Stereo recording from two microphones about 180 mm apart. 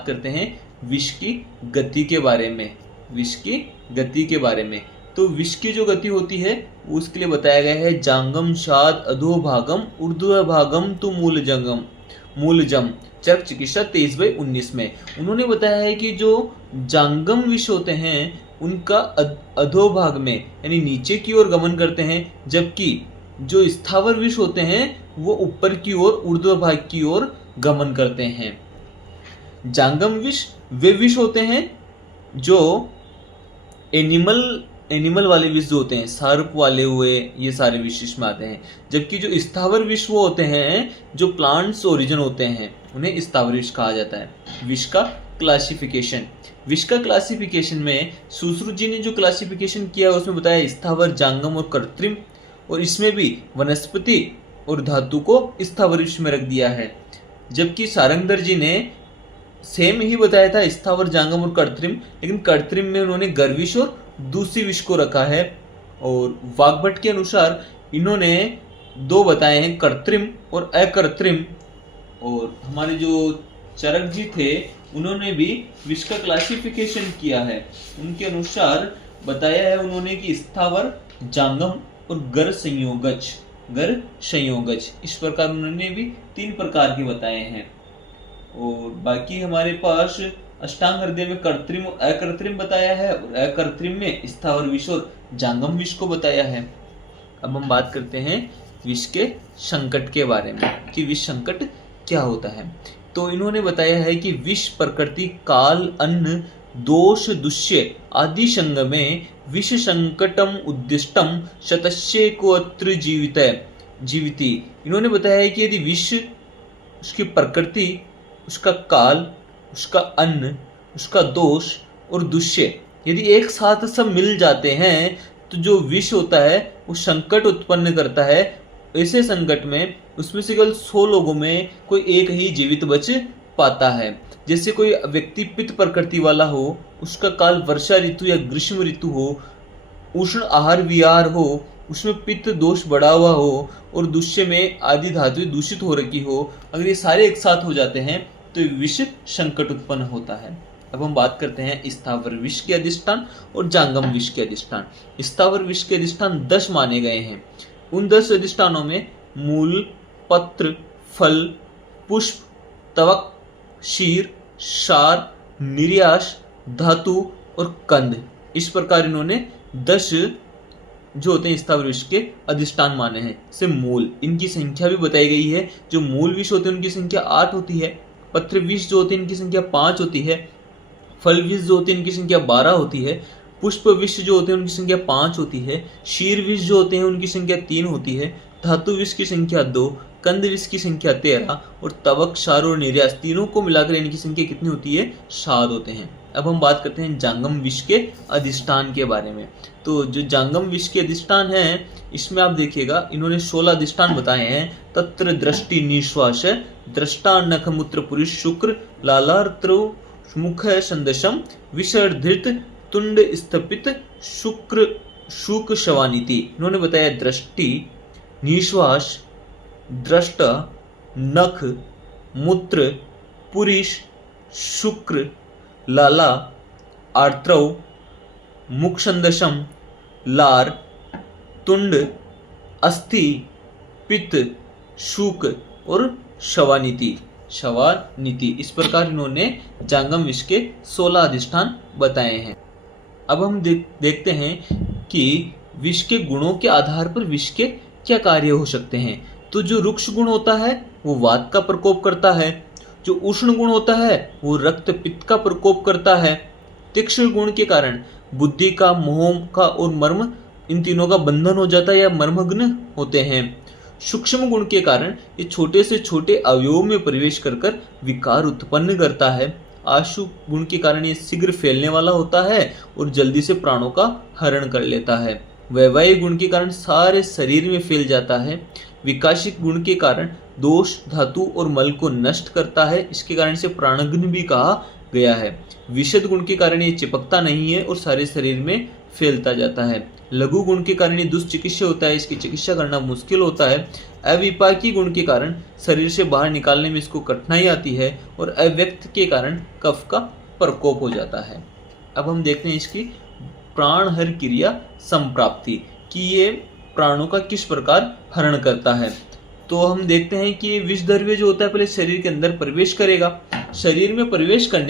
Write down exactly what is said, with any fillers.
करते हैं विष की गति के बारे में। विष की गति के बारे में तो विष की जो गति होती है उसके लिए बताया गया है जांगम शाद अधोभागम ऊर्ध्वभागम तो मूलजंगम मूलजम चरक चिकित्सा तेईस बाई उन्नीस में उन्होंने बताया है कि जो जांगम विष होते हैं उनका अधोभाग में यानी नीचे की ओर गमन करते हैं, जबकि जो स्थावर विष होते हैं वो ऊपर की ओर ऊर्ध्वभाग की ओर गमन करते हैं। जांगम विष वे विष होते हैं जो एनिमल एनिमल वाले विष जो होते हैं, सर्प वाले हुए, ये सारे विष में आते हैं, जबकि जो स्थावर विष वो होते हैं जो प्लांट्स ओरिजिन होते हैं उन्हें स्थावर विष कहा जाता है। विष का क्लासिफिकेशन विष का क्लासिफिकेशन में सुश्रुत जी ने जो क्लासिफिकेशन किया है उसमें बताया स्थावर, जांगम और कृत्रिम, और इसमें भी वनस्पति और धातु को स्थावर विष में रख दिया है। जबकि सारंगधर जी ने सेम ही बताया था स्थावर, जांगम और कृत्रिम, लेकिन कृत्रिम में उन्होंने गर्विष और दूसरी विष को रखा है। और वाग्भट के अनुसार इन्होंने दो बताए हैं, कृत्रिम और अकृत्रिम। और हमारे जो चरक जी थे उन्होंने भी विष का क्लासिफिकेशन किया है। उनके अनुसार बताया है उन्होंने कि स्थावर, जांगम और गर संयोगज गर संयोगज इस प्रकार उन्होंने भी तीन प्रकार के बताए हैं। और बाकी हमारे पास अष्टांग हृदय में कृत्रिम और अकृत्रिम बताया है, और अकृत्रिम में स्थावर विष और जांगम विष को बताया है। अब हम बात करते हैं विष के संकट के बारे में कि विष संकट क्या होता है। तो इन्होंने बताया है कि विष प्रकृति, काल, अन्न, दोष, दुष्य आदि संग में विष संकटम उद्दिष्टम शतस्य को अत्र जीवित जीविती। इन्होंने बताया है कि यदि विष, उसकी प्रकृति, उसका काल, उसका अन्न, उसका दोष और दुष्य यदि एक साथ सब मिल जाते हैं तो जो विष होता है वो संकट उत्पन्न करता है। ऐसे संकट में उसमें से केवल सौ लोगों में कोई एक ही जीवित बच पाता है। जैसे कोई व्यक्ति पित्त प्रकृति वाला हो, उसका काल वर्षा ऋतु या ग्रीष्म ऋतु हो, उष्ण आहार विहार हो, उसमें पित्त दोष बढ़ा हुआ हो और दुष्य में आदि धातु दूषित हो रखी हो, अगर ये सारे एक साथ हो जाते हैं तो विष संकट उत्पन्न होता है। अब हम बात करते हैं स्थावर विष के अधिष्ठान और जांगम विष के अधिष्ठान। स्थावर विष के अधिष्ठान दस माने गए हैं। उन दस अधिष्ठानों में मूल, पत्र, फल, पुष्प त्वक, शीर, सार, निर्यास, धातु और कंद। इस प्रकार इन्होंने दस जो होते हैं स्थावर विश्व के अधिष्ठान माने हैं। से मूल, इनकी संख्या भी बताई गई है। जो मूल विश्व होते हैं उनकी संख्या आठ होती है। पत्र विश्व जो होते हैं इनकी संख्या पाँच होती है। फल विश्व जो होते हैं इनकी संख्या बारह होती है। पुष्प विश्व जो होते हैं उनकी संख्या पाँच होती है। शीर विश्व जो होते हैं उनकी संख्या तीन होती है। धातु विश्व की संख्या दो, कंद विश्व की संख्या तेरह और तवक, सार और निर्यास तीनों को मिलाकर इनकी संख्या कितनी होती है? सात होते हैं। अब हम बात करते हैं जांगम विश्व के अधिष्ठान के बारे में। तो जो जांगम विश्व के अधिष्ठान है इसमें आप देखिएगा इन्होंने सोलह अधिष्ठान बताए हैं। तत्र दृष्टि निश्वास, दृष्टा नख मूत्र पुरुष शुक्र, लालार्त्र मुख संदशम, विसर्धित तुंड स्थपित शुक्र शुक शवानीति। इन्होंने बताया दृष्टि, निश्वास, दृष्टा, नख, मूत्र, पुरुष, शुक्र, लाला, आर्त्रव, मुख संदशम, लार, तुंड, अस्थि, पित्त, शुक और शवानीति शवानीति इस प्रकार इन्होंने जांगम विश्व के सोलह अधिष्ठान बताए हैं। अब हम देख, देखते हैं कि विश्व के गुणों के आधार पर विश्व के क्या कार्य हो सकते हैं। तो जो रुक्ष गुण होता है वो वात का प्रकोप करता है। जो उष्ण गुण होता है वो रक्त पित्त का प्रकोप करता है। तीक्ष्ण गुण के कारण बुद्धि का, मोह का और मर्म इन तीनों का बंधन हो जाता है या मर्मग्न होते हैं। सूक्ष्म गुण के कारण ये छोटे से छोटे अवयवों में प्रवेश कर कर विकार उत्पन्न करता है। आशु गुण के कारण ये शीघ्र फैलने वाला होता है और जल्दी से प्राणों का हरण कर लेता है। वैवाहिक गुण के कारण सारे शरीर में फैल जाता है। विकासिक गुण के कारण दोष, धातु और मल को नष्ट करता है, इसके कारण से प्राणघ्न भी कहा गया है। विशद गुण के कारण ये चिपकता नहीं है और सारे शरीर में फैलता जाता है। लघु गुण के कारण ये दुष्चिकित्सा होता है, इसकी चिकित्सा करना मुश्किल होता है। अविपाकी गुण के कारण शरीर से बाहर निकालने में इसको कठिनाई आती है और अव्यक्त के कारण कफ का प्रकोप हो जाता है। अब हम देखते हैं इसकी प्राणहर क्रिया संप्राप्ति कि ये प्राणों का किस प्रकार हरण करता है। तो हम देखते हैं कि विषद्रव्य जो होता है पहले शरीर के अंदर प्रवेश करेगा। शरीर में प्रवेश करने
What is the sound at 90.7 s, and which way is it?
Speech, 35° left (ahead or behind).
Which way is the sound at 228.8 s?
20° left (ahead or behind).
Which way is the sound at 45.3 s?
25° left (ahead or behind).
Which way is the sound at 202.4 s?
20° left (ahead or behind).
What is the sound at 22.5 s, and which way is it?
A man's voice, 25° left (ahead or behind).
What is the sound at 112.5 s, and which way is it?
Speech, 20° left (ahead or behind).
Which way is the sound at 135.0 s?
20° left (ahead or behind).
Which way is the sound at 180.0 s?
25° left (ahead or behind).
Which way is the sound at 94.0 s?
35° left (ahead or behind).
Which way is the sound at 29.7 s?
25° left (ahead or behind).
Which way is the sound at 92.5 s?
30° left (ahead or behind).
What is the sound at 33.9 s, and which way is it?
A man's voice, 20° left (ahead or behind).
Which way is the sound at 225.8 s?
15° left (ahead or behind).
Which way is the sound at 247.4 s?
25° left (ahead or behind).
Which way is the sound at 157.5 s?
20° left (ahead or behind).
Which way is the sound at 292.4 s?
20° left (ahead or behind).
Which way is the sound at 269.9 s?
25° left (ahead or behind).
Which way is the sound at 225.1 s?
15° left (ahead or behind).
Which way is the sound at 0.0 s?
25° left (ahead or behind).